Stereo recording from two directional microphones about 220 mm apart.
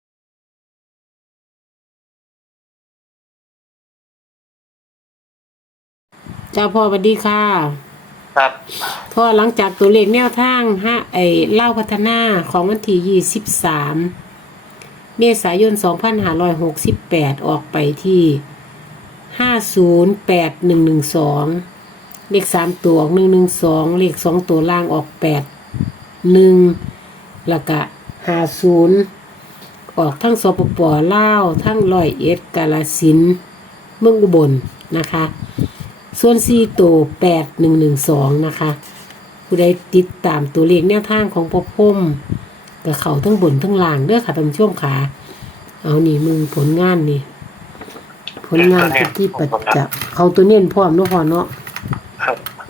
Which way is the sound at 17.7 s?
25° left (ahead or behind).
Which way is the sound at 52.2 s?
5° left (ahead or behind).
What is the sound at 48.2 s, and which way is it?
Speech, 5° left (ahead or behind).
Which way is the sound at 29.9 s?
25° left (ahead or behind).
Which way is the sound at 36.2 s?
25° left (ahead or behind).